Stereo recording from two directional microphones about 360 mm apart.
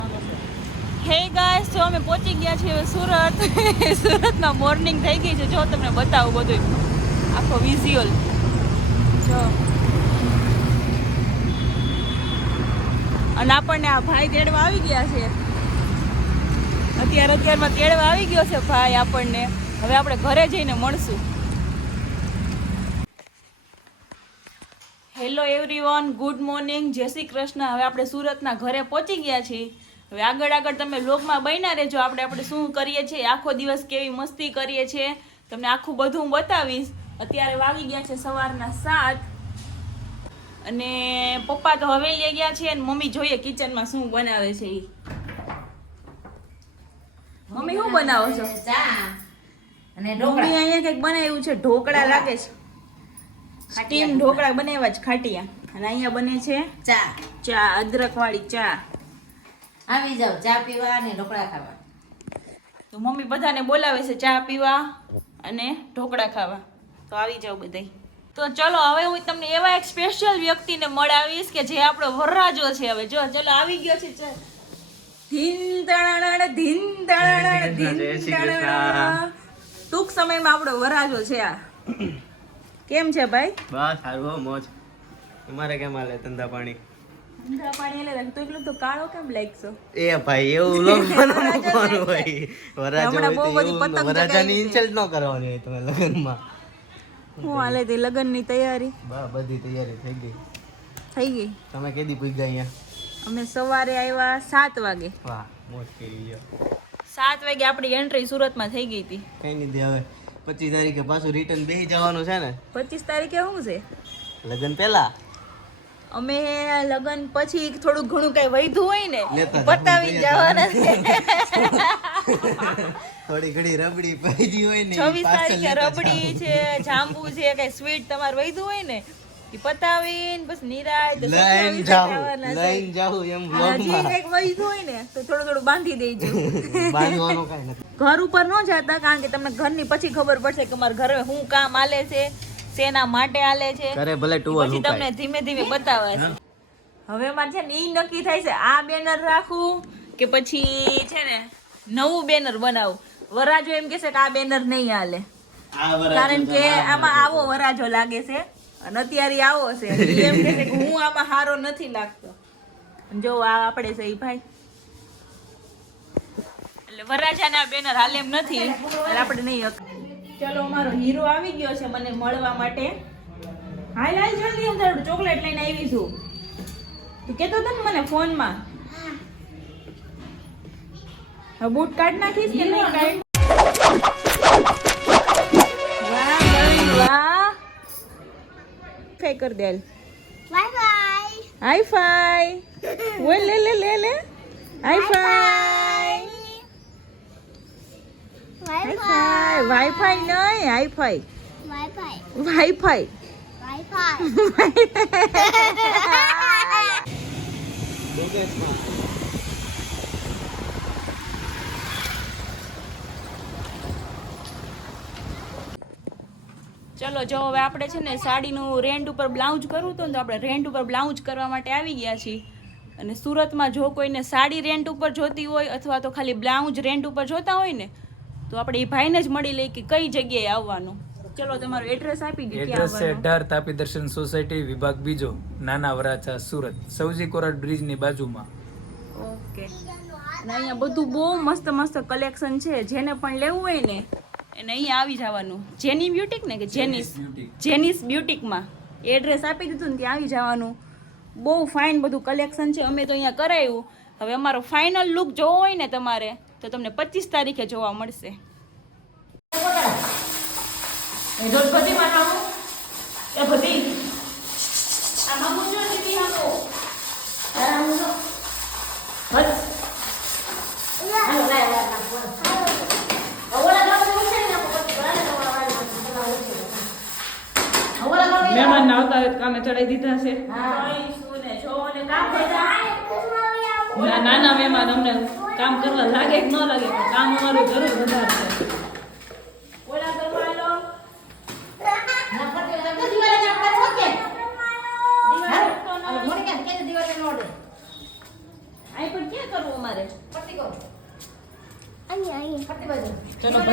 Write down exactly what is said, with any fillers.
હે ગાઈસ, જો અમે પહોંચી ગયા છીએ સુરત. સુરતમાં મોર્નિંગ થઈ ગઈ છે. જો તમને બતાવું બધું આખો વિઝ્યુઅલ. જો અને આપણને આ ભાઈ તેડવા આવી ગયા છે. અત્યારે અત્યારમાં તેડવા આવી ગયો છે ભાઈ આપણને. હવે આપણે ઘરે જઈને મળશું. હેલો એવરીવન, ગુડ મોર્નિંગ, જય શ્રી કૃષ્ણ. હવે આપણે સુરતના ઘરે પહોંચી ગયા છીએ. હવે આગળ આગળ તમે વ્લોગમાં બન્યા રહેજો. આપણે આપણે શું કરીએ છીએ, આખો દિવસ કેવી મસ્તી કરીએ છીએ, તમને આખું બધું હું બતાવીશ. અત્યારે વાગી ગયા છે સવારના સાત અને પપ્પા તો હવેલી ગયા છે અને મમ્મી જોઈએ કિચનમાં શું બનાવે છે. એ મમ્મી શું બનાવો છો? ચા અને ઢોકળા. મમ્મી અહીંયા કંઈક બનાવ્યું છે, ઢોકળા લાગે છે. સ્ટીમ ઢોકળા બનાવ્યા છે ખાટિયા. અને અહીંયા બને છે ચા. ચા અદરક વાળી ચા. આવી જાવ ચા પીવા અને ઢોકળા ખાવા. તો મમ્મી બધાને બોલાવે છે ચા પીવા અને ઢોકળા ખાવા. તો આવી જાવ બધાય. તો ચલો હવે હું તમને એવા એક સ્પેશિયલ વ્યક્તિને મળાવીશ કે જે આપણો વરરાજો છે. હવે જો ચલો આવી ગયો છે. ધીન તણાણ ધીન તણાણ ધીન તણાણ. ટૂંક સમયમાં આપણો વરરાજો છે આ. કેમ છે ભાઈ? બસ સારું, મોજ. તમારે કેમ હાલે ધંધા પાણી? ધંધા પાણી એટલે તો એટલું તો કાળો કેમ લાગશો? એ ભાઈ એવું લગ્ન મૂકવાનું હોય. વરાજા બહુ બધી પતંગ વરાજાની ઇન્સલ્ટ ન કરવાની હોય તમે લગ્નમાં. હું હાલે તે લગ્નની તૈયારી? બા બધી તૈયારી થઈ ગઈ. થઈ ગઈ. તમે કેદી પૂગ્યા અહીંયા? અમે સવારે આવ્યા સાત વાગે. વાહ, મોજ કરી લ્યો. સાત વાગે આપણી એન્ટ્રી સુરતમાં થઈ ગઈ હતી. કઈ નહીં, હવે પચીસ તારીખે પાછું રિટર્ન બેસી જવાનું છે ને? પચીસ તારીખે શું છે? લગ્ન પહેલા. અમે લગ્ન પછી થોડું ઘણું કઈ વધ્યું હોય ને પતાવી જવાના છે. થોડી ઘડી રબડી પડી હોય ને, છવ્વીસ તારીખે રબડી છે, જાંબુ છે, કઈ સ્વીટ તમારે વધ્યું હોય ને એ પતાવીને બસ નિરાય લઈને જાવ લઈને જાવ એમ વ્લોગમાં. કઈક વધ્યું હોય ને તો થોડું થોડું બાંધી દેજો. બાંધવાનું કઈ નથી. ઘર ઉપર ન જતા, કારણ કે તમને ઘરની પછી ખબર પડશે કે મારા ઘરે શું કામ હાલે છે, શેના માટે હાલે છે. ઘરે ભલે ટુવલ પછી તમને ધીમે ધીમે બતાવે છે. હવે મારે છે ને ઈ નક્કી થાય છે આ બેનર રાખું કે પછી છે ને નવું બેનર બનાવું. વરાજો એમ કહેશે કે આ બેનર નહીં હાલે, કારણ કે આમાં આવો વરાજો લાગે છે અને અત્યારે આવો છે. એમ કહેશે કે હું આમાં હારો નથી લાગતો. જો આ આપણે છે ઈ ભાઈ એટલે વરરાજાના બેનર હાલ એમ નથી એટલે આપણે નહીં. ચલો અમારો હીરો આવી ગયો છે મને મળવા માટે. હાલ હાલ જલ્દી અંદર ચોકલેટ લઈને આવી છું. તું કેતો હતો ને મને ફોનમાં. હવે બૂટ કાઢ નાખીશ કે નહીં કાઢ? વાહ ફેક કર દે. Bye bye. Hi fi. ઓ લે લે લે લે. Hi fi. Hi fi. Wifi નહીં હાઈ ફાઈ. વાઈફાઈ. વાઈફાઈ. ચલો જો હવે આપણે છે ને સાડીનું રેન્ટ ઉપર બ્લાઉઝ કરવું હતું ને તો આપણે રેન્ટ ઉપર બ્લાઉઝ કરવા માટે આવી ગયા છીએ. અને સુરતમાં જો કોઈને સાડી રેન્ટ ઉપર જોતી હોય અથવા તો ખાલી બ્લાઉઝ રેન્ટ ઉપર જોતા હોય ને તો આપણે એ ભાઈને જ મળી લઈ કે કઈ જગ્યાએ આવવાનું. ચલો તમારું એડ્રેસ આપી દો. એડ્રેસ છે અઢાર તાપી દર્શન સોસાયટી વિભાગ બીજો નાના વરાછા સુરત સૌજી કોરટ બ્રિજ ની બાજુમાં. ઓકે. અને અહીંયા બધું બહુ મસ્ત મસ્ત કલેક્શન છે. જેને પણ લેવું હોય ને એને અહીંયા આવી જવાનું. જેની બ્યુટિક ને કે જેનિસ જેનિસ બ્યુટિકમાં એડ્રેસ આપી દીધું ને ત્યાં આવી જવાનું. બહુ ફાઇન બધું કલેક્શન છે. અમે તો અહીંયા કરાવ્યું. હવે અમારો ફાઇનલ લુક જોવો હોય ને તમારે તો તમને પચીસ તારીખે જોવા મળશે. જોત બધી મારવાનું એ બધી આ મામુ જો દીદી હાલો તારા હું જો બસ હાલો લાય લાય ઓલા ગામ નું છે ને પછી બરાને તમારા ઓલા ગામ મહેમાન ના આવતા હોય કામે ચડાઈ દીધા છે. હા શું ને જો ને કામ બધા ના નાના મહેમાન અમને કામ કરવા લાગે કે ન લાગે પણ કામ અમારું જરૂર વધારે છે. ચલો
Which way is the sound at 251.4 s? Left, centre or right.
Centre.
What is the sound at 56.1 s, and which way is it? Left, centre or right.
A woman's voice, centre.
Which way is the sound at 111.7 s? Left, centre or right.
Right.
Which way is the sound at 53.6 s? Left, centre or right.
Left.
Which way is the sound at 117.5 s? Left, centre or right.
Centre.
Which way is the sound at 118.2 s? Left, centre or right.
Centre.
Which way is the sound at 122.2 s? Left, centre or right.
Right.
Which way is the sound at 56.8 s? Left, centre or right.
Right.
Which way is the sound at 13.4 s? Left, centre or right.
Centre.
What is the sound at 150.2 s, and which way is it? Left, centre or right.
A woman's voice, left.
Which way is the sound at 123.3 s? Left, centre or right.
Centre.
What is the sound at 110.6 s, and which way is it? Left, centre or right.
Speech, centre.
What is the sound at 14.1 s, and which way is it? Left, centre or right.
Speech, left.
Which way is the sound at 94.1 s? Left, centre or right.
Centre.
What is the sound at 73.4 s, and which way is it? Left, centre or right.
A woman's voice, centre.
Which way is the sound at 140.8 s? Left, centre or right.
Centre.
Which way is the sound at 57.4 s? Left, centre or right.
Centre.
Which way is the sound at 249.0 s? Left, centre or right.
Left.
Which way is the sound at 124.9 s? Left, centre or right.
Centre.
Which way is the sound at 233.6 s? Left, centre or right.
Centre.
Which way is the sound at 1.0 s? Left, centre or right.
Centre.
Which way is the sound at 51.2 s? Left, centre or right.
Centre.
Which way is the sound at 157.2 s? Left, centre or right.
Centre.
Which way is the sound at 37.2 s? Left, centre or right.
Centre.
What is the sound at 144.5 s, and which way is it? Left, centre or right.
A woman's voice, centre.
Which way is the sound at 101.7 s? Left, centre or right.
Centre.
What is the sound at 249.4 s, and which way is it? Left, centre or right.
Speech, centre.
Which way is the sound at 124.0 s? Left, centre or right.
Right.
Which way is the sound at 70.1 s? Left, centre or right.
Centre.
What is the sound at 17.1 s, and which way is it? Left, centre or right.
Speech, left.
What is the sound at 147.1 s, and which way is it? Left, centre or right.
A woman's voice, centre.